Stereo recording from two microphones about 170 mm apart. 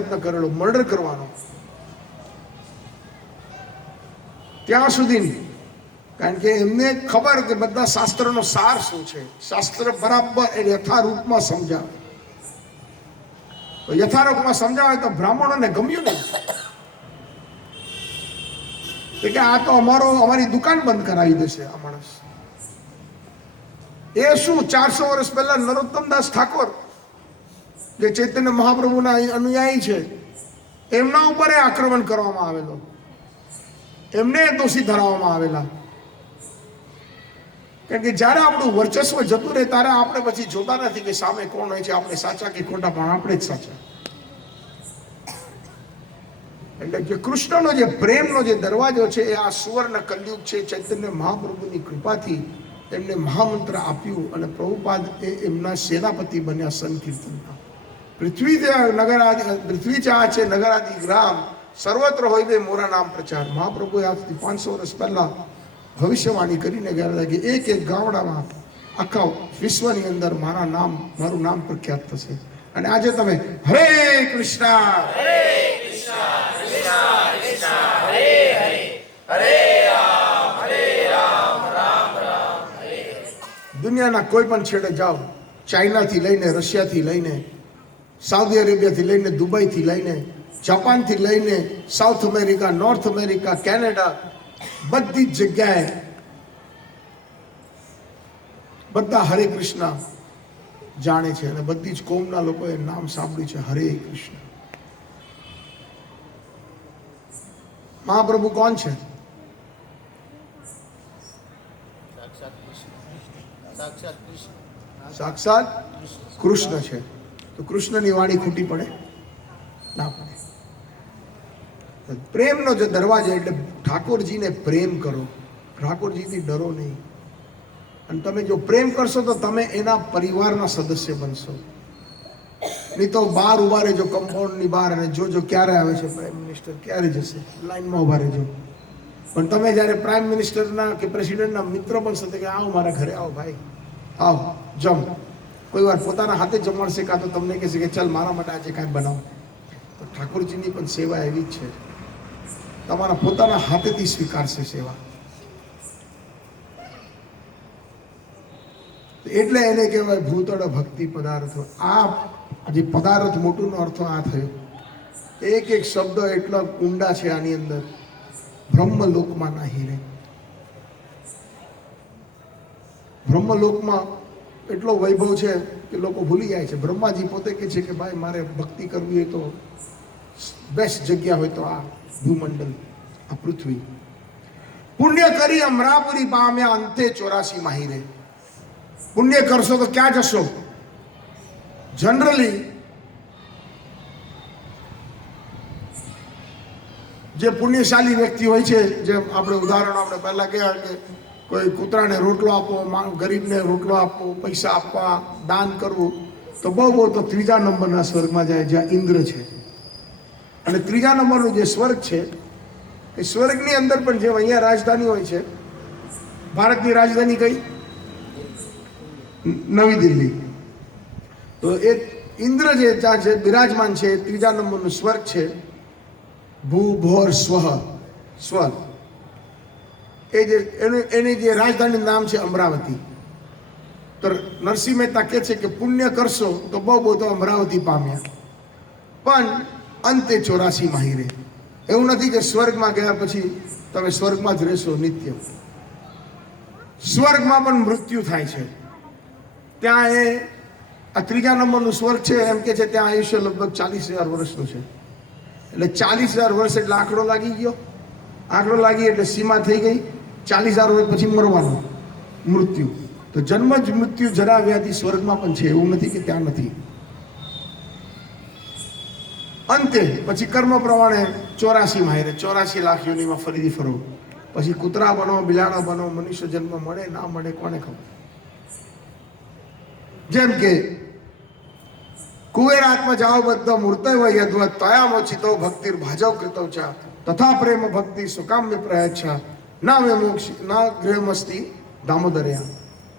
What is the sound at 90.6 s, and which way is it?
A man's voice, 60° left (ahead or behind).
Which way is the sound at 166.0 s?
60° left (ahead or behind).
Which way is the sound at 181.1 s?
60° left (ahead or behind).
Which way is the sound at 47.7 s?
60° left (ahead or behind).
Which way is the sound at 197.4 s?
60° left (ahead or behind).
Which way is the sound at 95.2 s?
60° left (ahead or behind).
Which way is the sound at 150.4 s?
60° left (ahead or behind).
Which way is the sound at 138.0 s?
60° left (ahead or behind).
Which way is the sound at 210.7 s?
60° left (ahead or behind).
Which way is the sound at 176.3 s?
65° left (ahead or behind).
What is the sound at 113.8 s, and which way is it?
A man's voice, 30° left (ahead or behind).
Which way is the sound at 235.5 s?
60° left (ahead or behind).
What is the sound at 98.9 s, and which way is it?
A man's voice, 60° left (ahead or behind).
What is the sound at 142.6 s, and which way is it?
A man's voice, 60° left (ahead or behind).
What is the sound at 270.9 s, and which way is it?
A man's voice, 60° left (ahead or behind).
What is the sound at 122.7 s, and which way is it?
A man's voice, 60° left (ahead or behind).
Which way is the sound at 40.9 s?
Centre (ahead or behind).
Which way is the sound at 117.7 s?
60° left (ahead or behind).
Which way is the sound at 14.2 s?
60° left (ahead or behind).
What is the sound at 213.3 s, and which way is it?
A man's voice, 60° left (ahead or behind).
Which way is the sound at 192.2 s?
60° left (ahead or behind).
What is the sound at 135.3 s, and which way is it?
A man's voice, 60° left (ahead or behind).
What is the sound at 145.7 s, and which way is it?
A man's voice, 60° left (ahead or behind).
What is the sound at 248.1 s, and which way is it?
A man's voice, 60° left (ahead or behind).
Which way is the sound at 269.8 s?
60° left (ahead or behind).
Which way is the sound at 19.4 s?
60° left (ahead or behind).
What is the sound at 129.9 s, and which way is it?
A man's voice, 60° left (ahead or behind).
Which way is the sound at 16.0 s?
30° right (ahead or behind).